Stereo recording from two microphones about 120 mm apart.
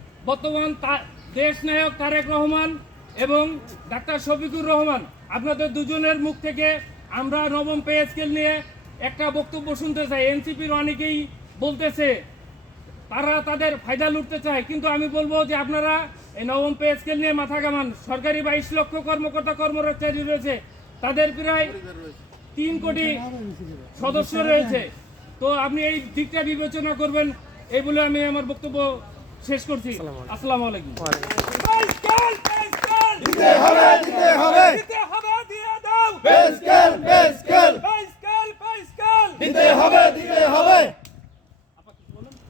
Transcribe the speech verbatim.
বর্তমান দেশ নায়ক তারেক রহমান এবং ডাক্তার শফিকুর রহমান, আপনাদের দুজনের মুখ থেকে আমরা নবম পে স্কেল নিয়ে একটা বক্তব্য শুনতে চাই। এনসিপির অনেকেই বলতেছে তারা তাদের ফায়দা লুটতে চায়, কিন্তু আমি বলবো যে আপনারা এই নবম পে স্কেল নিয়ে মাথা ঘামান। সরকারি বাইশ লক্ষ কর্মকর্তা কর্মচারী রয়েছে, তাদের প্রায় তিন কোটি সদস্য রয়েছে। তো আপনি এই দিকটা বিবেচনা করবেন, এই বলে আমি আমার বক্তব্য শেষ করছি। আসসালামু আলাইকুম। দিতে হবে দিতে হবে।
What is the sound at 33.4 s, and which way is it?
Speech, 35° left (ahead or behind).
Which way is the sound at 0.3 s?
40° left (ahead or behind).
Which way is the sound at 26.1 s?
30° left (ahead or behind).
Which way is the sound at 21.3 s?
30° left (ahead or behind).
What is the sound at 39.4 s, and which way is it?
Battle cry, 35° left (ahead or behind).